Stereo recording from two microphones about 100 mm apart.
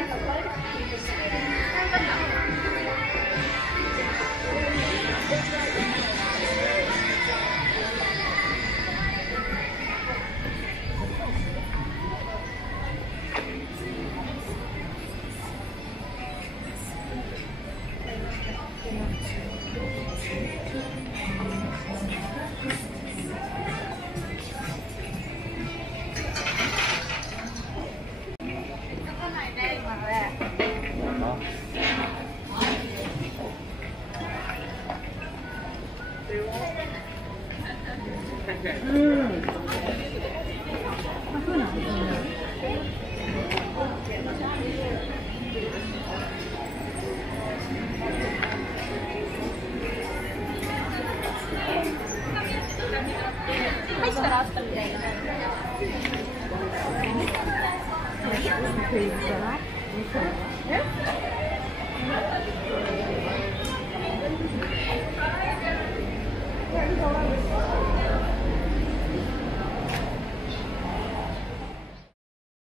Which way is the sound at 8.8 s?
55° right (ahead or behind).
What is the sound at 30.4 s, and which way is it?
Music, 10° right (ahead or behind).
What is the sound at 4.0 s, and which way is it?
Music, 5° right (ahead or behind).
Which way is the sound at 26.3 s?
5° right (ahead or behind).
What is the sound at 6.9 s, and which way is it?
Music, 65° right (ahead or behind).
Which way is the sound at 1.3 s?
5° right (ahead or behind).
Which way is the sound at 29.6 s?
5° left (ahead or behind).